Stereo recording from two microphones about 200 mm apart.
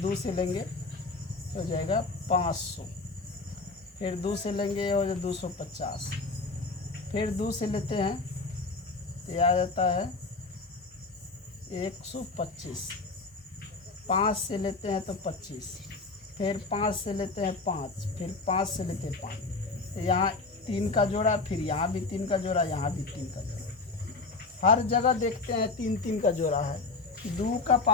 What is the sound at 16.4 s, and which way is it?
Speech, 25° left (ahead or behind).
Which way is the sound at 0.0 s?
30° left (ahead or behind).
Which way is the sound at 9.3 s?
30° left (ahead or behind).